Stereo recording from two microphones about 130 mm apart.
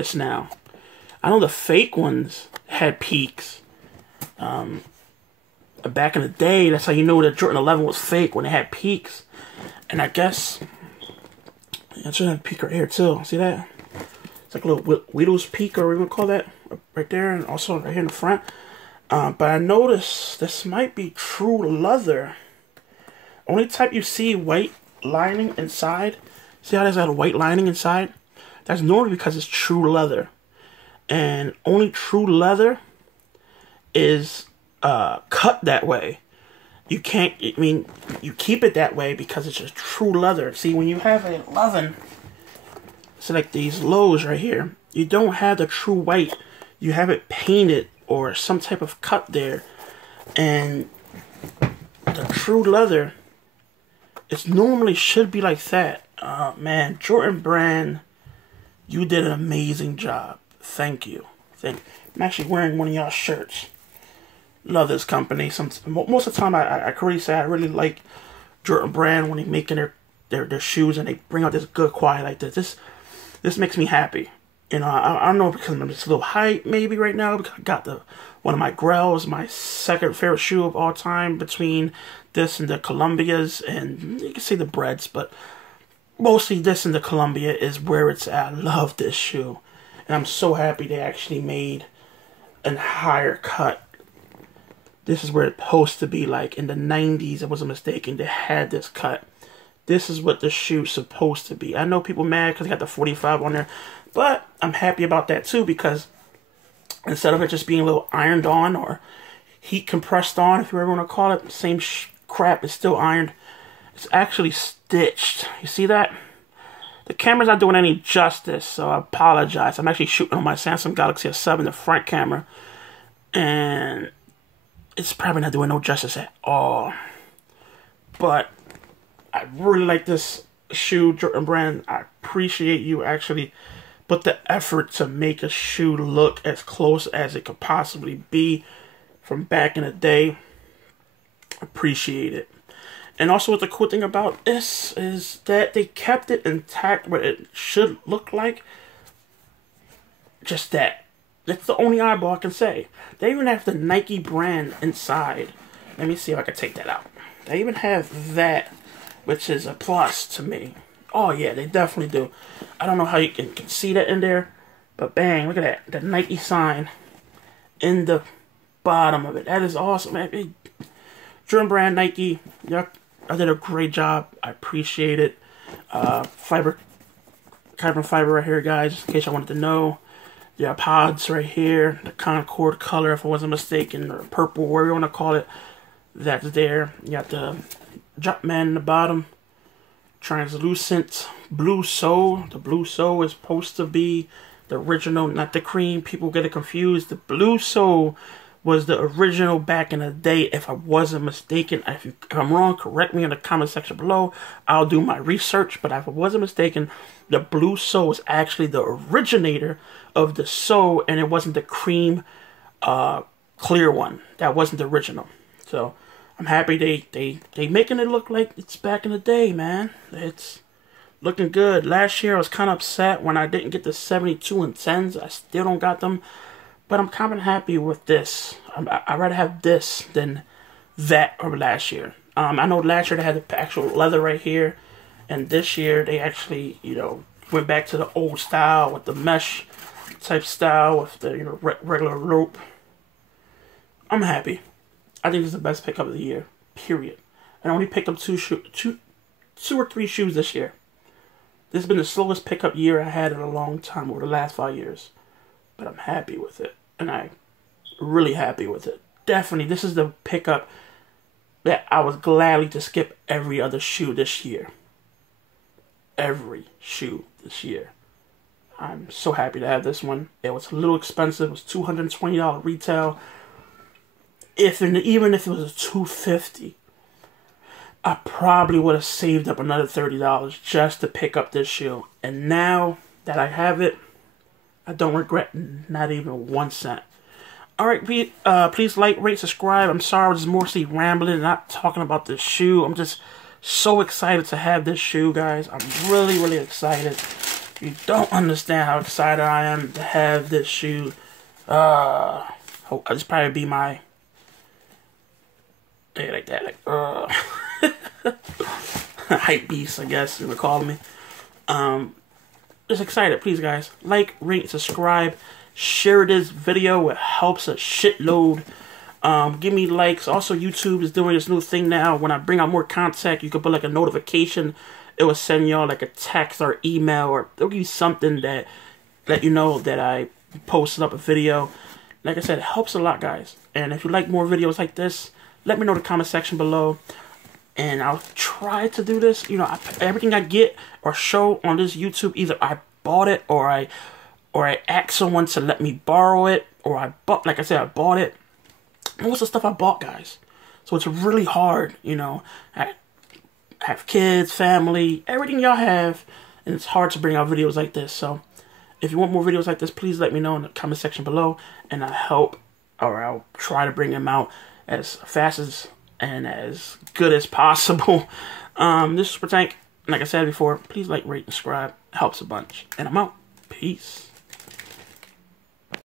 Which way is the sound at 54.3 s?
5° left (ahead or behind).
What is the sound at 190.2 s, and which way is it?
Speech, 5° left (ahead or behind).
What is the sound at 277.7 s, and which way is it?
Speech, centre (ahead or behind).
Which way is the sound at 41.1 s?
50° right (ahead or behind).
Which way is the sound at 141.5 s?
5° left (ahead or behind).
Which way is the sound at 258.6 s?
Centre (ahead or behind).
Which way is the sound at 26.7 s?
Centre (ahead or behind).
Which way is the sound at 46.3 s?
5° right (ahead or behind).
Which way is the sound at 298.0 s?
5° left (ahead or behind).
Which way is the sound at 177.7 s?
15° left (ahead or behind).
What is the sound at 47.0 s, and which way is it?
Speech, centre (ahead or behind).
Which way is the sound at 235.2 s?
5° right (ahead or behind).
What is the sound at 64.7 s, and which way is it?
Speech, 5° left (ahead or behind).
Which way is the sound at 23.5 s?
5° right (ahead or behind).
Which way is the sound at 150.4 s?
5° left (ahead or behind).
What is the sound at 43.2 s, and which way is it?
Speech, 5° left (ahead or behind).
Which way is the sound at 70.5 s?
Centre (ahead or behind).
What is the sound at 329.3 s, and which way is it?
Speech, centre (ahead or behind).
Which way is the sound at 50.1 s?
Centre (ahead or behind).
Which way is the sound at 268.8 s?
5° left (ahead or behind).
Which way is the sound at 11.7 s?
10° left (ahead or behind).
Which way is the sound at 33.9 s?
5° left (ahead or behind).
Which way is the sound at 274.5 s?
Centre (ahead or behind).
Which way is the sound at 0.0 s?
10° left (ahead or behind).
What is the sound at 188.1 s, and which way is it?
Speech, 5° left (ahead or behind).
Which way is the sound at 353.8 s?
5° left (ahead or behind).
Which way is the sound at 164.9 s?
10° left (ahead or behind).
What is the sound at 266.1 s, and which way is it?
Speech, 5° left (ahead or behind).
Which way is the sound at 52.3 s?
5° left (ahead or behind).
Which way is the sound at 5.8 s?
15° left (ahead or behind).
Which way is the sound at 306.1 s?
Centre (ahead or behind).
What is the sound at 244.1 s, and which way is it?
Speech, centre (ahead or behind).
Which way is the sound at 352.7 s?
5° left (ahead or behind).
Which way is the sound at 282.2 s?
Centre (ahead or behind).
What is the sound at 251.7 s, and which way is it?
Speech, centre (ahead or behind).